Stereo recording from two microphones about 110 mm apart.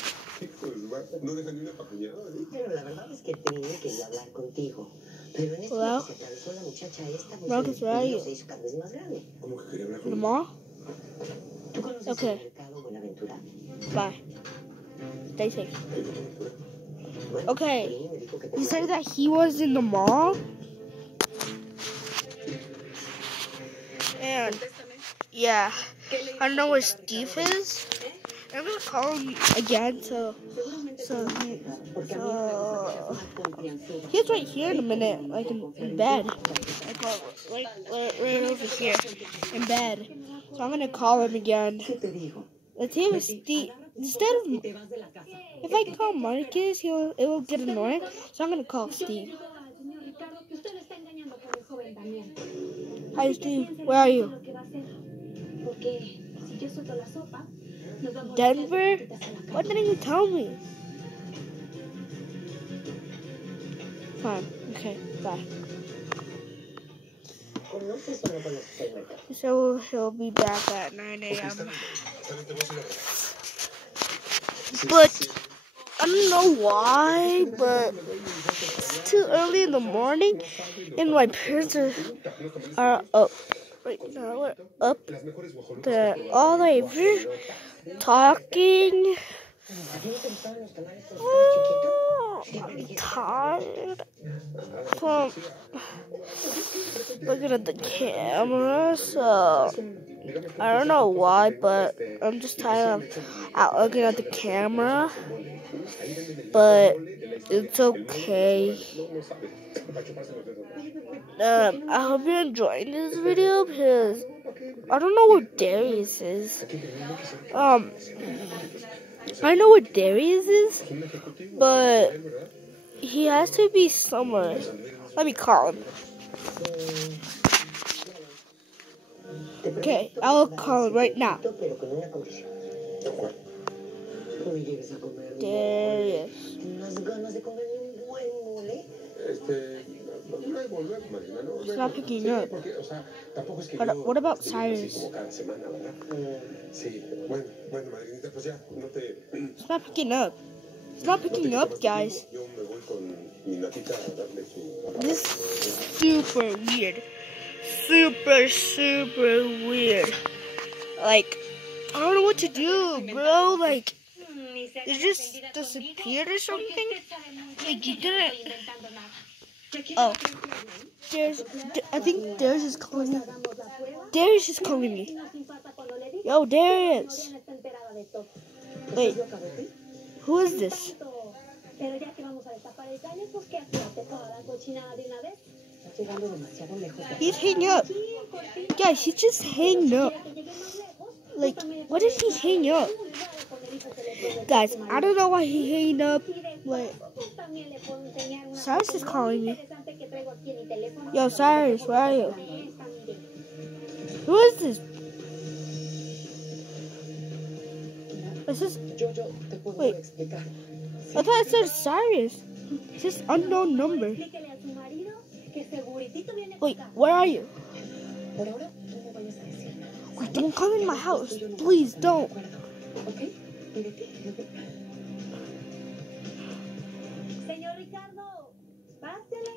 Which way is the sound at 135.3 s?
5° left (ahead or behind).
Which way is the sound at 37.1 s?
50° right (ahead or behind).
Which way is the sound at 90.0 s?
20° left (ahead or behind).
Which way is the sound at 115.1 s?
5° right (ahead or behind).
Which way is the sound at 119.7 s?
15° right (ahead or behind).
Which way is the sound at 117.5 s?
15° right (ahead or behind).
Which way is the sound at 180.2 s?
10° left (ahead or behind).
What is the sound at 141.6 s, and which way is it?
Speech, 5° left (ahead or behind).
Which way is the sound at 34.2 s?
10° left (ahead or behind).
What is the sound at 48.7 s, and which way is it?
Speech, 10° right (ahead or behind).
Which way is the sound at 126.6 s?
5° right (ahead or behind).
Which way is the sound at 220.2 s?
20° left (ahead or behind).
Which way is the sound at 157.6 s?
20° right (ahead or behind).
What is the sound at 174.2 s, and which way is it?
Speech, 10° left (ahead or behind).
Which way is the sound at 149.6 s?
5° left (ahead or behind).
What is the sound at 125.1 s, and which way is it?
Speech, 15° right (ahead or behind).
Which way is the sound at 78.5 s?
5° left (ahead or behind).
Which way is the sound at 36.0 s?
5° right (ahead or behind).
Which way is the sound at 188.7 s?
20° left (ahead or behind).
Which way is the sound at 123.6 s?
Centre (ahead or behind).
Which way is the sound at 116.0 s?
15° right (ahead or behind).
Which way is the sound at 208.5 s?
20° left (ahead or behind).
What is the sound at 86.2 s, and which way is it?
A woman's voice, 20° right (ahead or behind).